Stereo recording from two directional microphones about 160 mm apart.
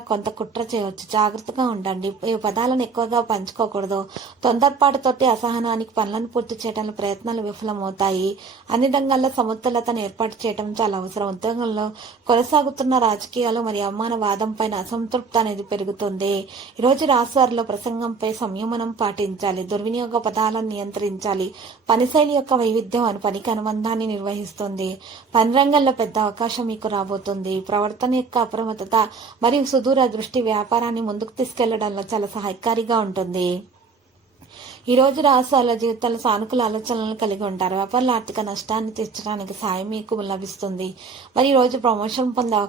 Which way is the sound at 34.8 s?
30° right (ahead or behind).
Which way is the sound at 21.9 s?
35° right (ahead or behind).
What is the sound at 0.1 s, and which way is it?
A woman's voice, 30° right (ahead or behind).